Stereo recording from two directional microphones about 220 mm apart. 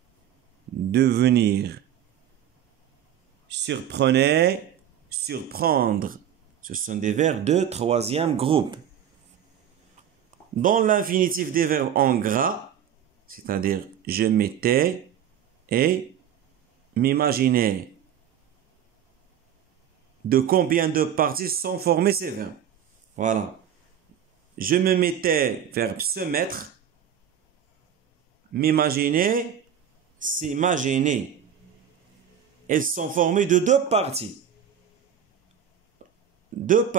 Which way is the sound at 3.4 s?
50° right (ahead or behind).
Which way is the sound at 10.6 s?
40° right (ahead or behind).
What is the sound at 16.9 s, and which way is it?
Speech, 45° right (ahead or behind).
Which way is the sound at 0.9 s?
50° right (ahead or behind).